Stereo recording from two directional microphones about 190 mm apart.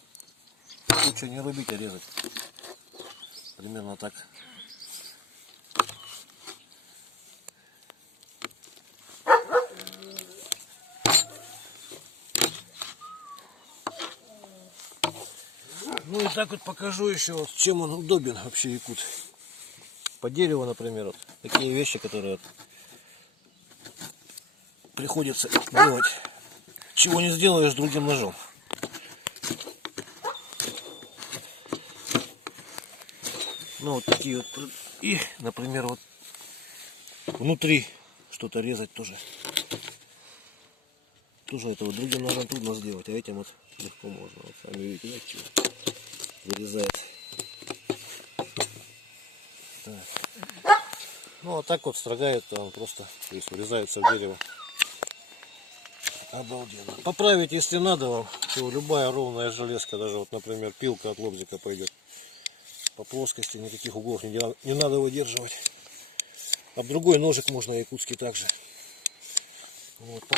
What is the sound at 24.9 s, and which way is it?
Speech, 30° right (ahead or behind).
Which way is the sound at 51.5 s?
20° right (ahead or behind).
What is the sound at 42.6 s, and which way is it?
Speech, 45° right (ahead or behind).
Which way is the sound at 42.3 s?
55° right (ahead or behind).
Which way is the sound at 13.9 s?
Centre (ahead or behind).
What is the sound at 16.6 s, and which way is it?
Speech, 10° right (ahead or behind).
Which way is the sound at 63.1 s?
35° right (ahead or behind).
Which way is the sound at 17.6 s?
35° right (ahead or behind).